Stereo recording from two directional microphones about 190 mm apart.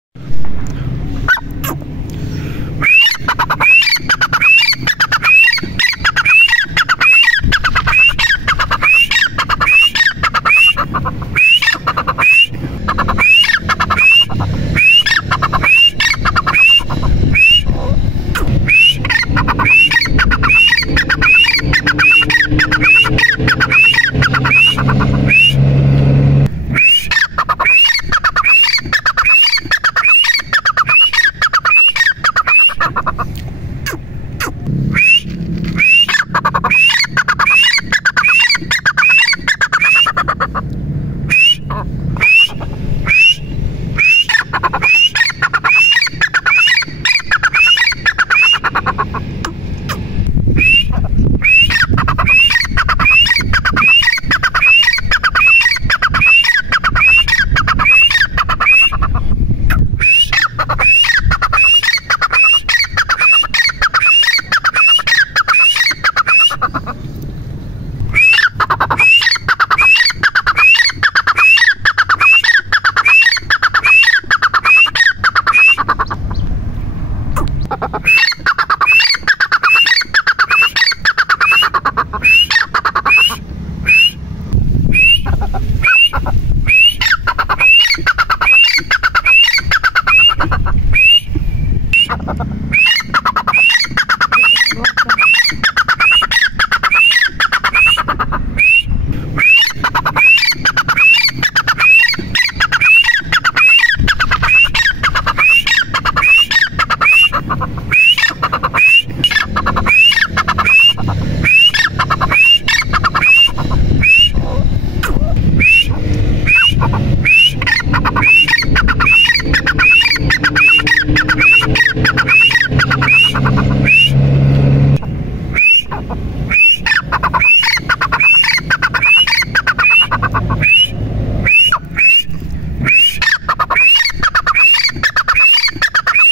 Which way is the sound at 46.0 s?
10° left (ahead or behind).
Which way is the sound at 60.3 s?
15° left (ahead or behind).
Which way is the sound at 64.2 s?
15° left (ahead or behind).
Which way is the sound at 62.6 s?
15° left (ahead or behind).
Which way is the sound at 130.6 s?
10° right (ahead or behind).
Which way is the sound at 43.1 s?
Centre (ahead or behind).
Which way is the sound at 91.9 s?
Centre (ahead or behind).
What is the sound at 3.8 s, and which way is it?
Bird, 30° left (ahead or behind).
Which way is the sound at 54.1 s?
15° left (ahead or behind).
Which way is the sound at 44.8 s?
5° right (ahead or behind).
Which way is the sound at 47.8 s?
10° left (ahead or behind).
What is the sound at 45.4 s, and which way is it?
Fowl, 10° left (ahead or behind).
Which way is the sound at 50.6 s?
5° left (ahead or behind).